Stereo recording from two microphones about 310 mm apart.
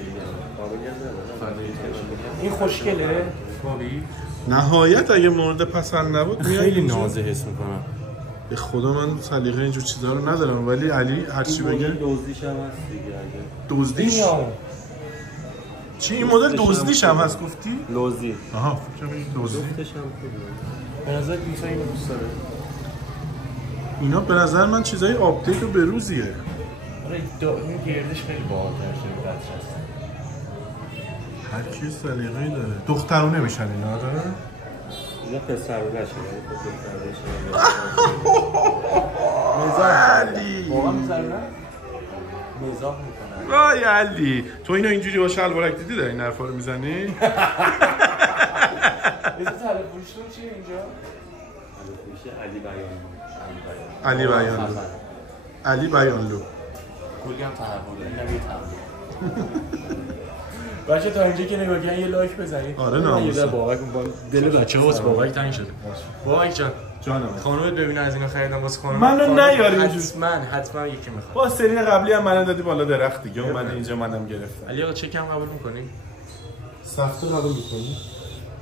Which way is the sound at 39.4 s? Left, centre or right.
Centre.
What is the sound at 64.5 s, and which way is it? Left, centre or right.
A man's voice, right.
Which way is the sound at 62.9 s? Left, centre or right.
Centre.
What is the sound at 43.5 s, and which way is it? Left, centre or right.
A man's voice, centre.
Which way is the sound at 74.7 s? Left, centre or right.
Centre.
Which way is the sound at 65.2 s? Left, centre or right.
Centre.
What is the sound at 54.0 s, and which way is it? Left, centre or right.
A man's voice, centre.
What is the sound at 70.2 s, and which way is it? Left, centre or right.
A man's voice, centre.